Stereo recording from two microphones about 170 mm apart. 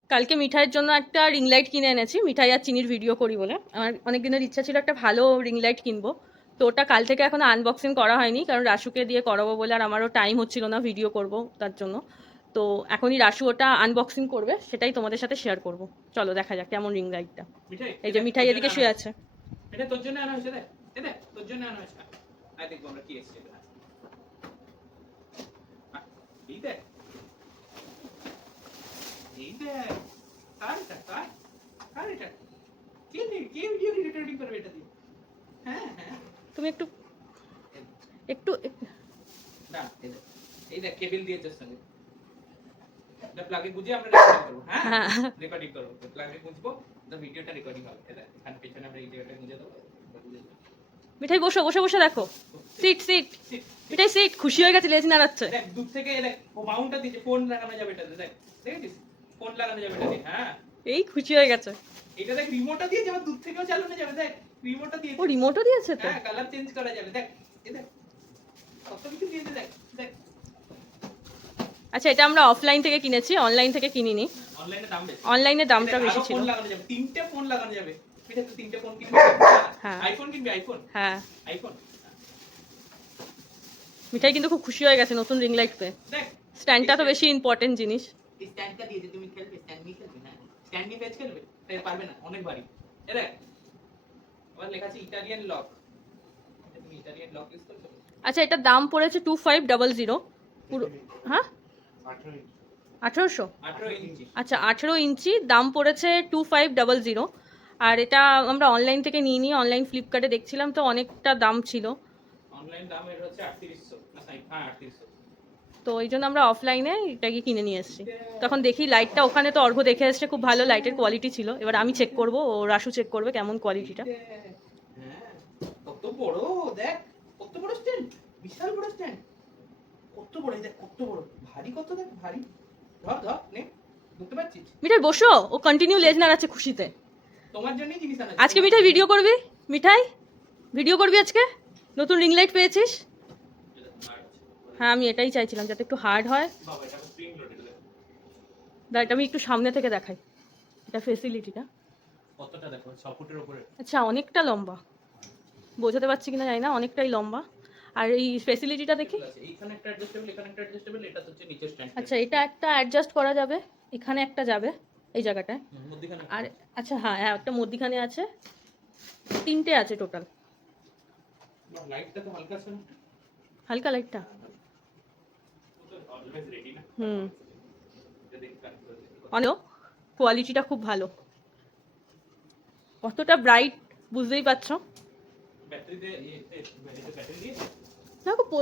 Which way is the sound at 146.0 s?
Centre (ahead or behind).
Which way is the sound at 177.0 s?
5° right (ahead or behind).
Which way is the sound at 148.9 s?
5° left (ahead or behind).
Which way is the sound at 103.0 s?
15° right (ahead or behind).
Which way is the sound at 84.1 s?
Centre (ahead or behind).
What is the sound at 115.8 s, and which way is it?
A woman's voice, 5° right (ahead or behind).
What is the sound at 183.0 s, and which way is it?
A woman's voice, 10° left (ahead or behind).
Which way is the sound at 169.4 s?
5° left (ahead or behind).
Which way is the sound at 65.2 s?
20° right (ahead or behind).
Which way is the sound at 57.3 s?
Centre (ahead or behind).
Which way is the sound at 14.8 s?
Centre (ahead or behind).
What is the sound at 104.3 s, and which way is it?
A woman's voice, centre (ahead or behind).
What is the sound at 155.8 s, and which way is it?
A woman's voice, centre (ahead or behind).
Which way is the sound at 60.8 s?
Centre (ahead or behind).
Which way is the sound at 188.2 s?
15° right (ahead or behind).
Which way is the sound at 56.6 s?
20° left (ahead or behind).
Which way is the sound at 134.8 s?
5° right (ahead or behind).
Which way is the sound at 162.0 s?
Centre (ahead or behind).